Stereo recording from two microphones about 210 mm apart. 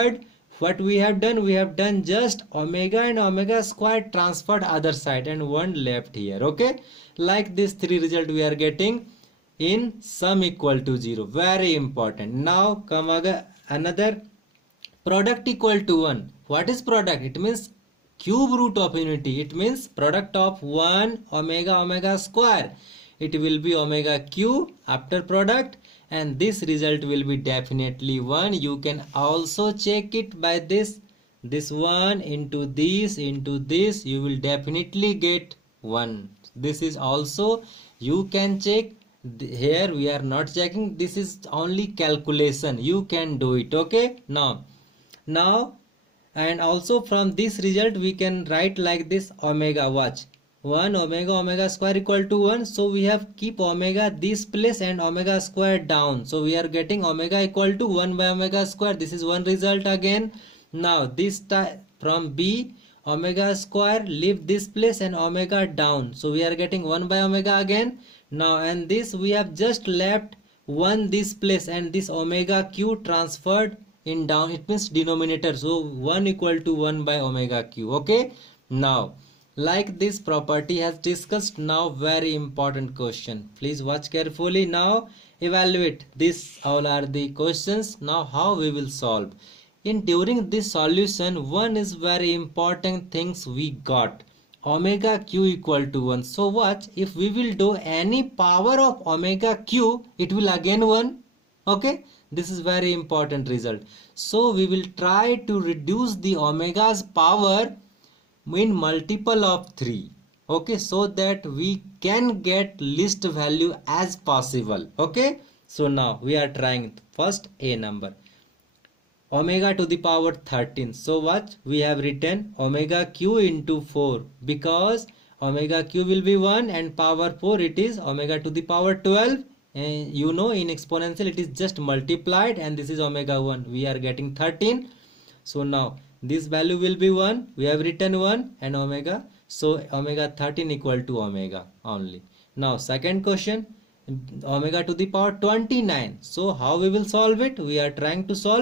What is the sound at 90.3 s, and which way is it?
Speech, 25° left (ahead or behind).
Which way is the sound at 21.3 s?
30° left (ahead or behind).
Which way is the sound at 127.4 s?
30° left (ahead or behind).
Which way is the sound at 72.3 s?
70° left (ahead or behind).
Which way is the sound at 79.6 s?
25° left (ahead or behind).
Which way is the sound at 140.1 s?
65° left (ahead or behind).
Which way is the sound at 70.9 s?
35° left (ahead or behind).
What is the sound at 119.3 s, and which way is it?
Speech, 35° left (ahead or behind).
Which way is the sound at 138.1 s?
30° left (ahead or behind).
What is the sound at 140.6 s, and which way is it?
Speech, 30° left (ahead or behind).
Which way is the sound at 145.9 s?
65° left (ahead or behind).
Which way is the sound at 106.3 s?
25° left (ahead or behind).